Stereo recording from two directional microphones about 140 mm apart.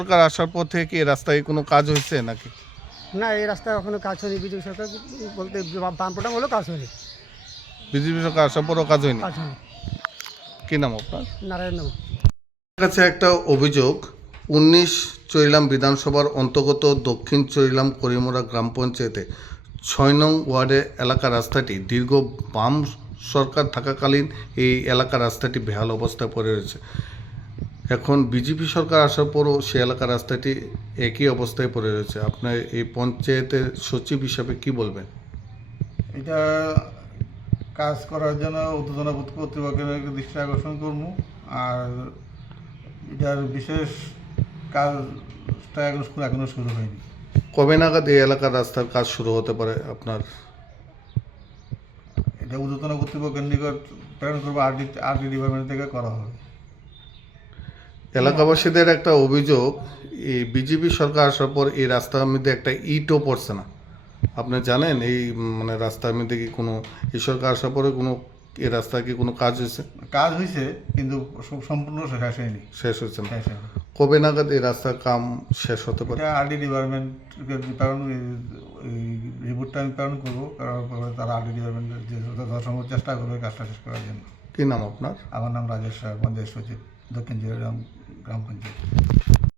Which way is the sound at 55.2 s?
5° left (ahead or behind).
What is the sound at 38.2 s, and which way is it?
A man's voice, 25° left (ahead or behind).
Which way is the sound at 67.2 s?
20° left (ahead or behind).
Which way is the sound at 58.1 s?
25° left (ahead or behind).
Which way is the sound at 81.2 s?
25° left (ahead or behind).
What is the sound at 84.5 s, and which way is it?
A man's voice, 25° left (ahead or behind).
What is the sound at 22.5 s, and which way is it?
A man's voice, 15° left (ahead or behind).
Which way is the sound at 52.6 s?
25° left (ahead or behind).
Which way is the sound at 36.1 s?
20° left (ahead or behind).